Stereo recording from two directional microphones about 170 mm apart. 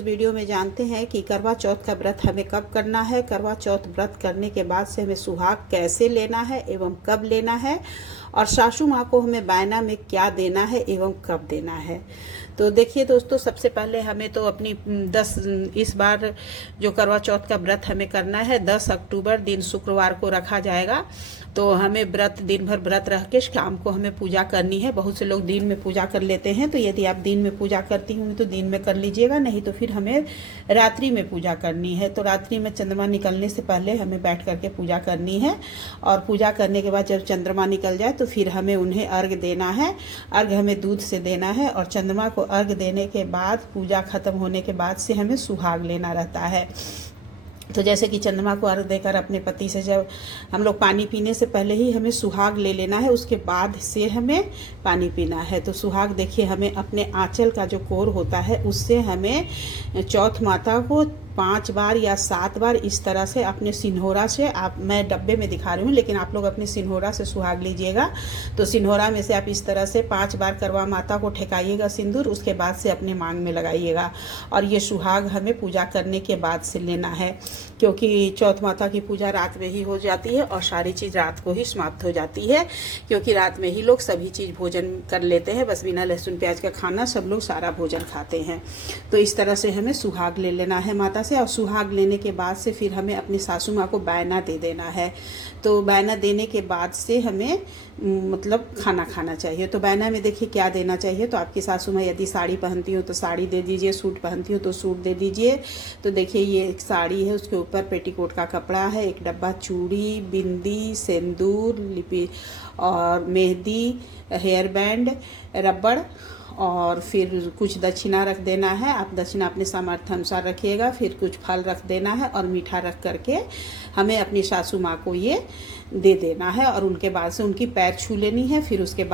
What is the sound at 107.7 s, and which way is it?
Speech, 25° right (ahead or behind).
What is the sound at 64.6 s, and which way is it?
A woman's voice, 25° right (ahead or behind).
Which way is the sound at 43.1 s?
25° right (ahead or behind).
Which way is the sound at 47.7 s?
25° right (ahead or behind).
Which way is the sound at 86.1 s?
15° right (ahead or behind).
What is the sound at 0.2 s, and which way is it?
A woman's voice, 40° right (ahead or behind).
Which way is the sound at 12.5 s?
40° right (ahead or behind).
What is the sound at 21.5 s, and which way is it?
Speech, 35° right (ahead or behind).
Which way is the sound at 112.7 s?
25° right (ahead or behind).